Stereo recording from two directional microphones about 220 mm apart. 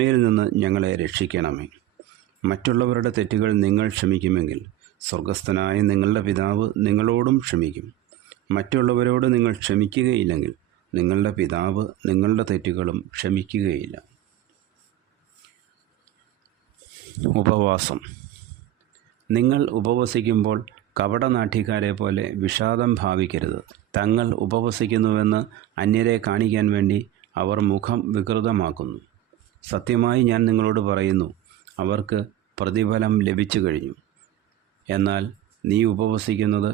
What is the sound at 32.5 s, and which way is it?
Speech, 50° right (ahead or behind).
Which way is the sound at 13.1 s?
45° right (ahead or behind).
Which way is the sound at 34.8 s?
50° right (ahead or behind).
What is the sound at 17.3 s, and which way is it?
Speech, 50° right (ahead or behind).